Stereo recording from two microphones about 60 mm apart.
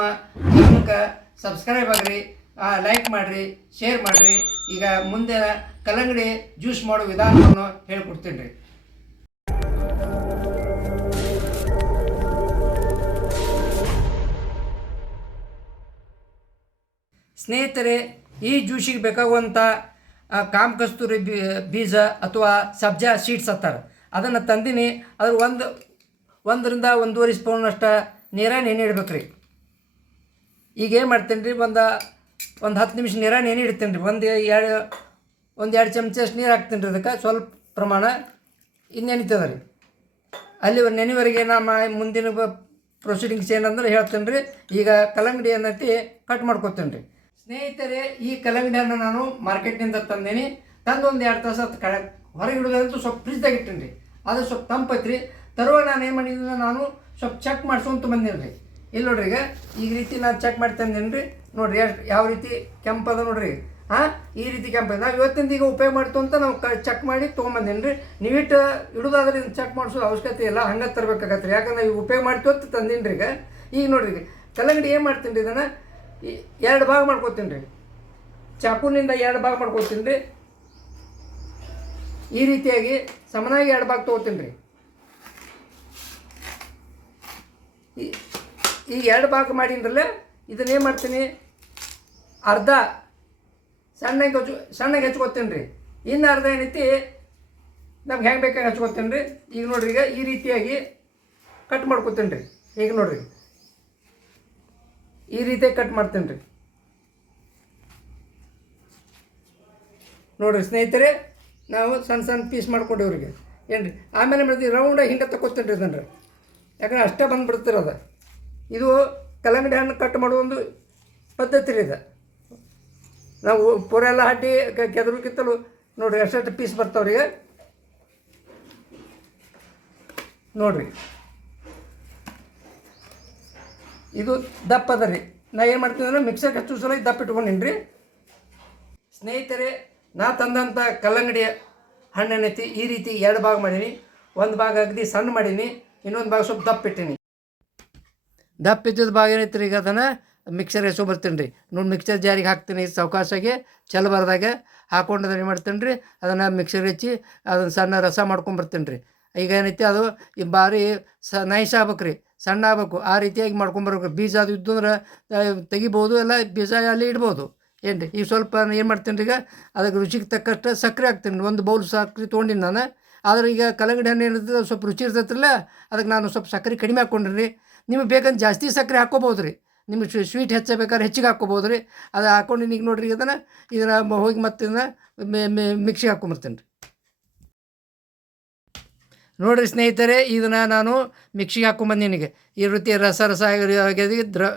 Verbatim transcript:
ಚಾನಲ್ಗೆ ಸಬ್ಸ್ಕ್ರೈಬ್ ಆಗ್ರಿ, ಲೈಕ್ ಮಾಡಿರಿ, ಶೇರ್ ಮಾಡಿರಿ. ಈಗ ಮುಂದೆ ಕಲ್ಲಂಗಡಿ ಜ್ಯೂಸ್ ಮಾಡೋ ವಿಧಾನವನ್ನು ಹೇಳ್ಕೊಡ್ತೀನಿ ರೀ. ಸ್ನೇಹಿತರೆ, ಈ ಜ್ಯೂಸಿಗೆ ಬೇಕಾಗುವಂಥ ಕಾಮ ಕಸ್ತೂರಿ ಬೀಜ ಅಥವಾ ಸಬ್ಜಾ ಸೀಡ್ಸ್ ಅಂತಾರೆ, ಅದನ್ನು ತಂದಿನಿ. ಅದ್ರ ಒಂದು ಒಂದರಿಂದ ಒಂದೂವರೆ ಸ್ಪೂನಷ್ಟು ನೀರಾಗಿ ನೆನೆ ಇಡ್ಬೇಕು ರೀ. ಈಗ ಏನು ಮಾಡ್ತೀನಿ ರೀ, ಒಂದು ಒಂದು ಹತ್ತು ನಿಮಿಷ ನೀರಾಗಿ ನೆನೆ ಇಡ್ತೀನಿ ರೀ. ಒಂದು ಎರಡು ಒಂದು ಎರಡು ಚಮಚಷ್ಟು ನೀರು ಹಾಕ್ತೀನಿ ರೀ. ಅದಕ್ಕೆ ಸ್ವಲ್ಪ ಪ್ರಮಾಣ ಇದು ನೆನಿತದ ರೀ. ಅಲ್ಲಿ ನೆನೆವರೆಗೆ ನಮ್ಮ ಮುಂದಿನ ಪ್ರೊಸೀಡಿಂಗ್ಸ್ ಏನಂದ್ರೆ ಹೇಳ್ತೀನಿ ರೀ. ಈಗ ಕಲ್ಲಂಗಡಿ ಏನೈತಿ ಕಟ್ ಮಾಡ್ಕೊತೀನಿ ರೀ. ಸ್ನೇಹಿತರೆ, ಈ ಕಲ್ಲಂಗಡಿಯನ್ನು ನಾನು ಮಾರ್ಕೆಟ್ನಿಂದ ತಂದೇನಿ. ತಂದು ಒಂದು ಎರಡು ತಾಸು ಅದು ಕಡೆ ಹೊರಗೆ ಇಡೋದಂತೂ ಸ್ವಲ್ಪ ಫ್ರಿಜ್ದಾಗ ಇಟ್ಟೀನಿ ರೀ. ಅದು ಸ್ವಲ್ಪ ತಂಪೈತಿ ರೀ. ತರುವಾಗ ನಾನು ಏನು ಮಾಡಿದ್ದೀನಿ, ನಾನು ಸ್ವಲ್ಪ ಚೆಕ್ ಮಾಡಿಸ್ಕೊಂತ ಬಂದೀನಿ ರೀ. ಇಲ್ಲಿ ನೋಡ್ರಿ, ಈಗ ಈಗ ರೀತಿ ನಾನು ಚೆಕ್ ಮಾಡಿ ತಂದೀನಿ ರೀ. ನೋಡಿರಿ ಎಷ್ಟು ಯಾವ ರೀತಿ ಕೆಂಪದ ನೋಡಿರಿ. ಹಾಂ, ಈ ರೀತಿ ಕೆಂಪದ. ನಾವು ಇವತ್ತಿಂದ ಈಗ ಉಪಯೋಗ ಮಾಡ್ತು ಅಂತ ನಾವು ಕ ಚೆಕ್ ಮಾಡಿ ತೊಗೊಂಬಂದೀನಿ ರೀ. ನೀವಿಟ್ಟು ಇಡೋದಾದ್ರೆ ಇದನ್ನು ಚೆಕ್ ಮಾಡಿಸೋದು ಅವಶ್ಯಕತೆ ಇಲ್ಲ, ಹಂಗೆ ತರಬೇಕಾಗತ್ತೆ ರೀ. ಯಾಕಂದ್ರೆ ಈಗ ಉಪಯೋಗ ಮಾಡ್ತು ಅಂತ ತಂದೀನಿ ರೀ. ಈಗ ಈಗ ನೋಡಿರಿ, ಕಲ್ಲಂಗಡಿ ಏನು ಮಾಡ್ತೀನಿ ರೀ, ಇದನ್ನು ಎರಡು ಭಾಗ ಮಾಡ್ಕೊತೀನಿ ರೀ. ಚಾಕುನಿಂದ ಎರಡು ಭಾಗ ಮಾಡ್ಕೊತೀನಿ ರೀ. ಈ ರೀತಿಯಾಗಿ ಸಮನಾಗಿ ಎರಡು ಭಾಗ ತೊಗೋತೀನಿ ರೀ. ಈ ಎರಡು ಭಾಗ ಮಾಡಿದ್ರಲ್ಲ, ಇದನ್ನೇನು ಮಾಡ್ತೀನಿ, ಅರ್ಧ ಸಣ್ಣಗೆ ಹಚ್ಚು ಸಣ್ಣಗೆ ಹಚ್ಕೊತೀನಿ ರೀ. ಇನ್ನು ಅರ್ಧ ಏನೈತಿ ನಮ್ಗೆ ಹೆಂಗೆ ಬೇಕಾಗಿ ಹಚ್ಕೊತೀನಿ ರೀ. ಈಗ ನೋಡಿರಿ, ಈಗ ಈ ರೀತಿಯಾಗಿ ಕಟ್ ಮಾಡ್ಕೊತೀನಿ ರೀ. ಈಗ ನೋಡಿರಿ, ಈ ರೀತಿಯಾಗಿ ಕಟ್ ಮಾಡ್ತೀನಿ ರೀ. ನೋಡಿರಿ ಸ್ನೇಹಿತರೆ, ನಾವು ಸಣ್ಣ ಸಣ್ಣ ಪೀಸ್ ಮಾಡ್ಕೊಂಡಿವ್ರಿಗೆ ಏನು ರೀ. ಆಮೇಲೆ ಮಾಡ್ತೀವಿ ರೌಂಡಾಗಿ ಹಿಂಗೆ ತಗೋತೀನಿ ರೀ ಇದನ್ನು. ಯಾಕಂದ್ರೆ ಅಷ್ಟೇ ಬಂದುಬಿಡ್ತಿರೋದು. ಇದು ಕಲ್ಲಂಗಡಿ ಹಣ್ಣು ಕಟ್ ಮಾಡೋ ಒಂದು ಪದ್ಧತಿ ರೀ. ಇದು ನಾವು ಪೂರ ಎಲ್ಲ ಹಡ್ಡಿ ಕೆದರು ಕಿತ್ತಲು ನೋಡಿರಿ ಎಷ್ಟೆಷ್ಟು ಪೀಸ್ ಬರ್ತಾವ್ರಿಗೆ. ನೋಡಿರಿ, ಇದು ದಪ್ಪ ಅದ ರೀ. ನಾ ಏನು ಮಾಡ್ತೀನಿ ಅಂದ್ರೆ ಮಿಕ್ಸರ್ಗೆ ಹಚ್ಚು ಸಲ ದಪ್ಪ ಇಟ್ಕೊಂಡೀನಿ ರೀ. ಸ್ನೇಹಿತರೆ, ನಾ ತಂದಂಥ ಕಲ್ಲಂಗಡಿ ಹಣ್ಣೆನೈತಿ ಈ ರೀತಿ ಎರಡು ಭಾಗ ಮಾಡೀನಿ. ಒಂದು ಭಾಗ ಅಗದಿ ಸಣ್ಣ ಮಾಡೀನಿ, ಇನ್ನೊಂದು ಭಾಗ ಸ್ವಲ್ಪ ದಪ್ಪ ಇಟ್ಟೀನಿ. ದಪ್ಪ ಇದ್ದಿದ್ದು ಭಾಗ ಏನೈತಿ ರೀ, ಈಗ ಅದನ್ನು ಮಿಕ್ಸರ್ಗೆ ಹಚ್ಚೋ ಬರ್ತೀನಿ ರೀ. ನೋಡಿ, ಮಿಕ್ಸರ್ ಜಾರಿಗೆ ಹಾಕ್ತೀನಿ ಸಾವಕಾಶಾಗಿ ಚಲಬಾರ್ದಾಗ ಹಾಕ್ಕೊಂಡು ಅದನ್ನು ಏನು ಮಾಡ್ತೀನಿ ರೀ, ಅದನ್ನು ಮಿಕ್ಸರ್ಗೆ ಹಚ್ಚಿ ಅದನ್ನು ಸಣ್ಣ ರಸ ಮಾಡ್ಕೊಂಬರ್ತೀನಿ ರೀ. ಈಗ ಏನೈತಿ ಅದು ಈ ಭಾರಿ ಸ ನೈಸ್ ಆಗ್ಬೇಕು ರೀ, ಸಣ್ಣ ಆಗ್ಬೇಕು. ಆ ರೀತಿಯಾಗಿ ಮಾಡ್ಕೊಂಬರ್ಬೇಕು. ಬೀಜ ಅದು ಇದ್ದು ಅಂದ್ರೆ ತೆಗಿಬೋದು, ಎಲ್ಲ ಬೀಜ ಅಲ್ಲಿ ಇಡ್ಬೋದು ಏನು ರೀ. ಈಗ ಸ್ವಲ್ಪ ಏನು ಮಾಡ್ತೀನಿ ರೀ, ಈಗ ಅದಕ್ಕೆ ರುಚಿಗೆ ತಕ್ಕಷ್ಟು ಸಕ್ಕರೆ ಹಾಕ್ತೀನಿ ರೀ. ಒಂದು ಬೌಲ್ ಸಕ್ಕರೆ ತೊಗೊಂಡಿನಿ ನಾನು. ಆದರೆ ಈಗ ಕಲ್ಲಂಗಡಿ ಹಣ್ಣು ಏನಿರ್ತದೆ ಸ್ವಲ್ಪ ರುಚಿ ಇರ್ತೈತಿಲ್ಲ, ಅದಕ್ಕೆ ನಾನು ಸ್ವಲ್ಪ ಸಕ್ಕರೆ ಕಡಿಮೆ ಹಾಕ್ಕೊಂಡ್ರಿ ರೀ. ನಿಮಗೆ ಬೇಕಂದ್ರೆ ಜಾಸ್ತಿ ಸಕ್ಕರೆ ಹಾಕ್ಕೋಬೋದು ರೀ. ನಿಮಗೆ ಸ್ವೀಟ್ ಹೆಚ್ಚಬೇಕಾದ್ರೆ ಹೆಚ್ಚಿಗೆ ಹಾಕ್ಕೋಬೋದು ರೀ. ಅದು ಹಾಕ್ಕೊಂಡು ಈಗ ನೋಡಿರಿ, ಅದನ್ನು ಇದನ್ನು ಹೋಗಿ ಮತ್ತೆ ಇದನ್ನು ಮಿಕ್ಸಿಗೆ ಹಾಕ್ಕೊಂಬರ್ತೀನಿ ರೀ. ನೋಡಿರಿ ಸ್ನೇಹಿತರೆ, ಇದನ್ನು ನಾನು ಮಿಕ್ಸಿಗೆ ಹಾಕ್ಕೊಂಬಂದೀನಿ. ಈಗ ಈ ರೀತಿ ರಸ ರಸ ಆಗ್ಯದ ದ್ರ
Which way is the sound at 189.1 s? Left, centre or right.
Centre.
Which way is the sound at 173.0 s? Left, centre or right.
Right.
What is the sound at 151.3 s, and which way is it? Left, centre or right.
Speech, right.